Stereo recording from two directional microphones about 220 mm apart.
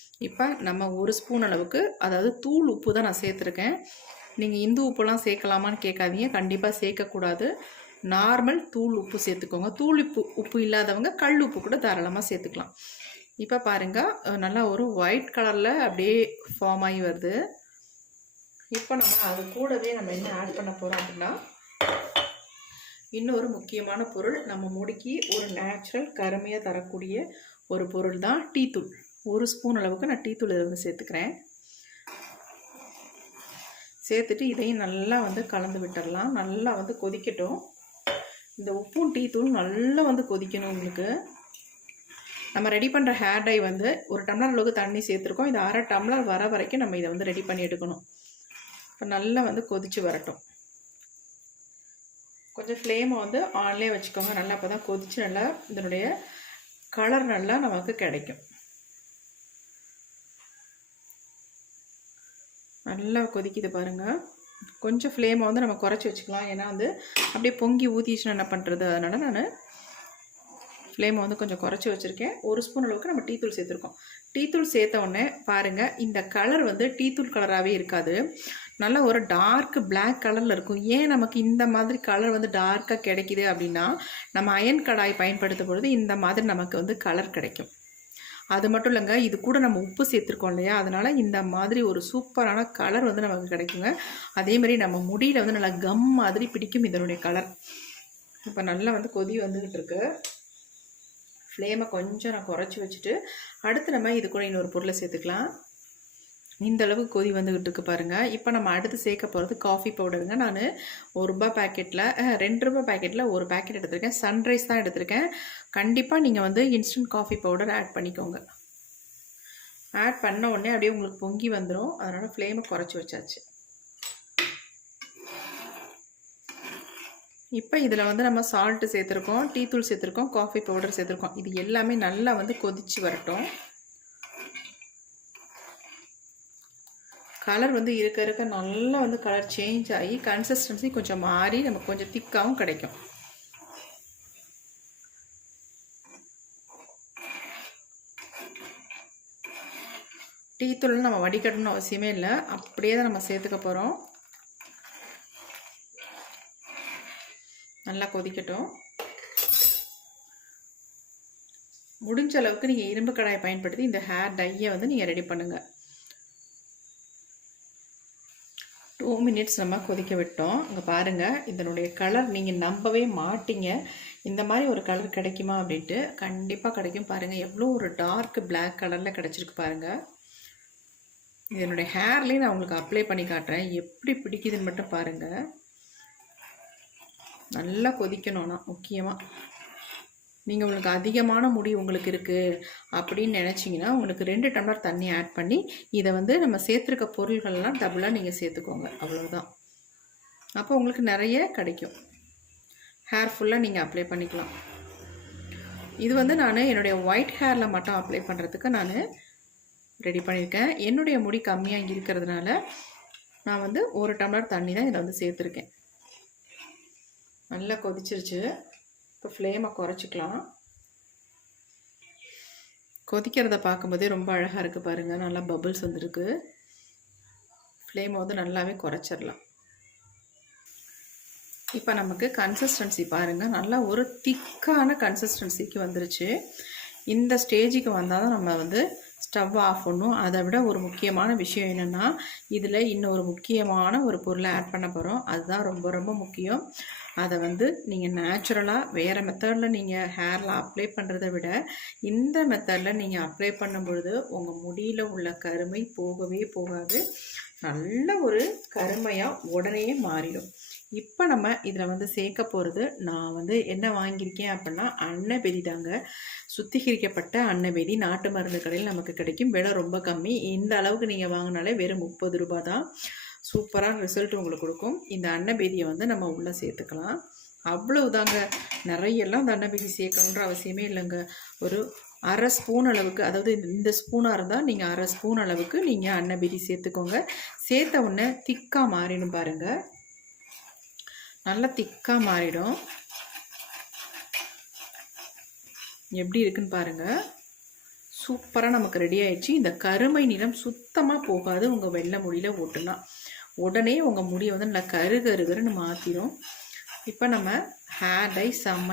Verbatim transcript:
இப்போ நம்ம ஒரு ஸ்பூன் அளவுக்கு, அதாவது தூள் உப்பு தான் நான் சேர்த்துருக்கேன். நீங்கள் இந்து உப்புலாம் சேர்க்கலாமான்னு கேட்காதீங்க, கண்டிப்பாக சேர்க்கக்கூடாது. நார்மல் தூள் உப்பு சேர்த்துக்கோங்க. தூள் உப்பு உப்பு இல்லாதவங்க கல் உப்பு கூட தாராளமாக சேர்த்துக்கலாம். இப்போ பாருங்கள், நல்லா ஒரு ஒயிட் கலரில் அப்படியே ஃபார்ம் ஆகி வருது. இப்போ நம்ம அது கூடவே நம்ம என்ன ஆட் பண்ண போகிறோம் அப்படின்னா, இன்னொரு முக்கியமான பொருள், நம்ம முடிக்கு ஒரு நேச்சுரல் கருமையாக தரக்கூடிய ஒரு பொருள் தான் டீத்தூள். ஒரு ஸ்பூன் அளவுக்கு நான் டீத்தூள் இதை வந்து சேர்த்துக்கிறேன். சேர்த்துட்டு இதையும் நல்லா வந்து கலந்து விட்டுடலாம். நல்லா வந்து கொதிக்கட்டும். இந்த உப்பும் டீத்தூள் நல்லா வந்து கொதிக்கணும். உங்களுக்கு நம்ம ரெடி பண்ணுற ஹேர் டை வந்து ஒரு டம்ளர் அளவுக்கு தண்ணி சேர்த்துருக்கோம். இது அரை டம்ளர் வர வரைக்கும் நம்ம இதை வந்து ரெடி பண்ணி எடுக்கணும். இப்போ நல்லா வந்து கொதித்து வரட்டும். கொஞ்சம் ஃப்ளேமை வந்து ஆன்லேயே வச்சுக்கோங்க. நல்லா அப்போ தான் கொதித்து நல்லா இதனுடைய கலர் நல்லா நமக்கு கிடைக்கும். நல்லா கொதிக்குது பாருங்கள். கொஞ்சம் ஃப்ளேமை வந்து நம்ம குறைச்சி வச்சுக்கலாம். ஏன்னா வந்து அப்படியே பொங்கி ஊற்றிச்சுன்னா என்ன பண்ணுறது, அதனால் நான் ஃப்ளேமை வந்து கொஞ்சம் குறைச்சி வச்சுருக்கேன். ஒரு ஸ்பூன் அளவுக்கு நம்ம டீத்தூள் சேர்த்துருக்கோம். டீத்தூள் சேர்த்த உடனே பாருங்கள், இந்த கலர் வந்து டீத்தூள் கலராகவே இருக்காது, நல்லா ஒரு டார்க் பிளாக் கலரில் இருக்கும். ஏன் நமக்கு இந்த மாதிரி கலர் வந்து டார்க்காக கிடைக்கிது அப்படின்னா, நம்ம அயன் கடாய் பயன்படுத்தும் பொழுது இந்த மாதிரி நமக்கு வந்து கலர் கிடைக்கும். அது மட்டும் இல்லைங்க, இது கூட நம்ம உப்பு சேர்த்துருக்கோம் இல்லையா, அதனால் இந்த மாதிரி ஒரு சூப்பரான கலர் வந்து நமக்கு கிடைக்குங்க. அதேமாதிரி நம்ம முடியில் வந்து நல்லா கம் மாதிரி பிடிக்கும் இதனுடைய கலர். இப்போ நல்லா வந்து கொதி வந்துக்கிட்டு இருக்கு. ஃப்ளேமை கொஞ்சம் நான் குறைச்சி வச்சுட்டு அடுத்து நம்ம இது கூட இன்னொரு பொருளை சேர்த்துக்கலாம். இந்த அளவுக்கு கொதி வந்துக்கிட்டு இருக்கு பாருங்கள். இப்போ நம்ம அடுத்து சேர்க்க போகிறது காஃபி பவுடருங்க. நான் ஒரு ரூபா பேக்கெட்டில் ரெண்டு ரூபா பேக்கெட்டில் ஒரு பேக்கெட் எடுத்திருக்கேன். சன்ரைஸ் தான் எடுத்திருக்கேன். கண்டிப்பாக நீங்கள் வந்து இன்ஸ்டன்ட் காஃபி பவுடர் ஆட் பண்ணிக்கோங்க. ஆட் பண்ண உடனே அப்படியே உங்களுக்கு பொங்கி வந்துடும். அதனால் ஃப்ளேமை குறைச்சி வச்சாச்சு. இப்போ இதில் வந்து நம்ம சால்ட்டு சேர்த்துருக்கோம், டீத்தூள் சேர்த்துருக்கோம், காஃபி பவுடர் சேர்த்துருக்கோம். இது எல்லாமே நல்லா வந்து கொதித்து வரட்டும். கலர் வந்து இருக்க இருக்க நல்லா வந்து கலர் சேஞ்ச் ஆகி கன்சிஸ்டன்சி கொஞ்சம் மாறி நமக்கு கொஞ்சம் திக்காகவும் கிடைக்கும். டீத்தூள் நம்ம வடிகட்டணும்னு அவசியமே இல்லை, அப்படியே தான் நம்ம சேர்த்துக்க போகிறோம். நல்லா கொதிக்கட்டும். முடிஞ்ச அளவுக்கு நீங்கள் இரும்பு கடாயை பயன்படுத்தி இந்த ஹேர் டையை வந்து நீங்கள் ரெடி பண்ணுங்கள். டூ மினிட்ஸ் நம்ம கொதிக்க விட்டோம். இங்கே பாருங்கள், இதனுடைய கலர் நீங்கள் நம்பவே மாட்டீங்க. இந்த மாதிரி ஒரு கலர் கிடைக்குமா அப்படின்ட்டு. கண்டிப்பாக கிடைக்கும். பாருங்கள் எவ்வளோ ஒரு டார்க் பிளாக் கலரில் கிடச்சிருக்கு பாருங்கள். இதனுடைய ஹேர்லேயும் நான் உங்களுக்கு அப்ளை பண்ணி காட்டுறேன், எப்படி பிடிக்குதுன்னு மட்டும் பாருங்கள். நல்லா கொதிக்கணும்னா முக்கியமாக நீங்கள் உங்களுக்கு அதிகமான முடி உங்களுக்கு இருக்குது அப்படின்னு நினச்சிங்கன்னா உங்களுக்கு ரெண்டு டம்ளர் தண்ணி ஆட் பண்ணி இதை வந்து நம்ம சேர்த்துருக்க பொருள்கள்லாம் டபுளாக நீங்கள் சேர்த்துக்கோங்க. அவ்வளோதான். அப்போ உங்களுக்கு நிறைய கிடைக்கும். ஹேர் ஃபுல்லாக நீங்கள் அப்ளை பண்ணிக்கலாம். இது வந்து நான் என்னுடைய ஒயிட் ஹேரில் மட்டும் அப்ளை பண்ணுறதுக்கு நான் ரெடி பண்ணியிருக்கேன். என்னுடைய முடி கம்மியாக இருக்கிறதுனால நான் வந்து ஒரு டம்ளர் தண்ணி தான் இதில் வந்து சேர்த்துருக்கேன். நல்லா கொதிச்சிருச்சு. இப்போ ஃப்ளேமை குறைச்சிக்கலாம். கொதிக்கிறத பார்க்கும்போதே ரொம்ப அழகாக இருக்குது பாருங்கள். நல்லா பபிள்ஸ் வந்துருக்கு. ஃப்ளேமை வந்து நல்லாவே குறைச்சிடலாம். இப்போ நமக்கு கன்சிஸ்டன்சி பாருங்கள், நல்லா ஒரு திக்கான கன்சிஸ்டன்சிக்கு வந்துருச்சு. இந்த ஸ்டேஜுக்கு வந்தால் தான் நம்ம வந்து ஸ்டவ் ஆஃப் பண்ணும். அதை விட ஒரு முக்கியமான விஷயம் என்னென்னா, இதில் இன்னொரு முக்கியமான ஒரு பொருளை ஆட் பண்ண போகிறோம். அதுதான் ரொம்ப ரொம்ப முக்கியம். அதை வந்து நீங்கள் நேச்சுரலாக வேறு மெத்தடில் நீங்கள் ஹேரில் அப்ளை பண்ணுறதை விட இந்த மெத்தடில் நீங்கள் அப்ளை பண்ணும் பொழுது உங்கள் முடியில் உள்ள கருமை போகவே போகாது. நல்ல ஒரு கருமையாக உடனே மாறிடும். இப்போ நம்ம இதில் வந்து சேர்க்க போகிறது, நான் வந்து என்ன வாங்கியிருக்கேன் அப்படின்னா அன்னபெதி தாங்க. சுத்திகரிக்கப்பட்ட அன்னபெதி நாட்டு மருந்து கடையில் நமக்கு கிடைக்கும். விலை ரொம்ப கம்மி. இந்த அளவுக்கு நீங்கள் வாங்கினாலே வெறும் முப்பது ரூபா தான். சூப்பரான ரிசல்ட் உங்களுக்கு கொடுக்கும். இந்த அன்னபெதியை வந்து நம்ம உள்ளே சேர்த்துக்கலாம். அவ்வளவுதாங்க. நிறையெல்லாம் இந்த அன்னபெதி சேர்க்கணுன்ற அவசியமே இல்லைங்க. ஒரு அரை ஸ்பூன் அளவுக்கு, அதாவது இந்த ஸ்பூனாக இருந்தால் நீங்கள் அரை ஸ்பூன் அளவுக்கு நீங்கள் அன்னபெதி சேர்த்துக்கோங்க. சேர்த்த உடனே திக்காக மாறிடும் பாருங்கள். நல்லா திக்காக மாறிடும். எப்படி இருக்குன்னு பாருங்கள். சூப்பராக நமக்கு ரெடி ஆயிடுச்சு. இந்த கருமை நிறம் சுத்தமாக போகாது. உங்கள் வெள்ளை முடியில் ஓட்டுனா உடனே உங்கள் முடியை வந்து நல்லா கரு கருகருன்னு மாற்றிடும். இப்போ நம்ம ஹேர் டை செம்ம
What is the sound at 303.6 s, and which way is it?
Speech, 45° left (ahead or behind).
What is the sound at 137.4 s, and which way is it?
A woman's voice, 45° left (ahead or behind).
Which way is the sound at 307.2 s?
45° left (ahead or behind).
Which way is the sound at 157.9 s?
40° left (ahead or behind).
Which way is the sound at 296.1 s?
45° left (ahead or behind).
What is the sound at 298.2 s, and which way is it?
Speech, 45° left (ahead or behind).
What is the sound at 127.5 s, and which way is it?
Speech, 45° left (ahead or behind).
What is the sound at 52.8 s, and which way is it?
Speech, 30° left (ahead or behind).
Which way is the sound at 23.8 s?
50° left (ahead or behind).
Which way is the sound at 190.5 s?
45° left (ahead or behind).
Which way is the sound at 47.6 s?
40° left (ahead or behind).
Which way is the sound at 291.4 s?
45° left (ahead or behind).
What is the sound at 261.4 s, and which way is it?
A woman's voice, 45° left (ahead or behind).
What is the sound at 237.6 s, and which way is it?
Speech, 45° left (ahead or behind).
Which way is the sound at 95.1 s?
45° left (ahead or behind).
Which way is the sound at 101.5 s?
35° left (ahead or behind).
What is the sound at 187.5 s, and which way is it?
Speech, 45° left (ahead or behind).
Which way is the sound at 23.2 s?
45° left (ahead or behind).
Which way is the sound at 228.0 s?
45° left (ahead or behind).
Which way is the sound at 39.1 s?
40° left (ahead or behind).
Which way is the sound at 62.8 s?
45° left (ahead or behind).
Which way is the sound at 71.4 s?
40° left (ahead or behind).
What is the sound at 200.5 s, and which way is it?
Speech, 45° left (ahead or behind).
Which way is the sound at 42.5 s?
40° left (ahead or behind).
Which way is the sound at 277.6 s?
45° left (ahead or behind).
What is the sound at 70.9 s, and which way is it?
Speech, 45° left (ahead or behind).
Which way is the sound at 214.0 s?
45° left (ahead or behind).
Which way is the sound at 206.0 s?
45° left (ahead or behind).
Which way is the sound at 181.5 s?
45° left (ahead or behind).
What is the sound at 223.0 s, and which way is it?
Speech, 45° left (ahead or behind).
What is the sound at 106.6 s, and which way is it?
Speech, 40° left (ahead or behind).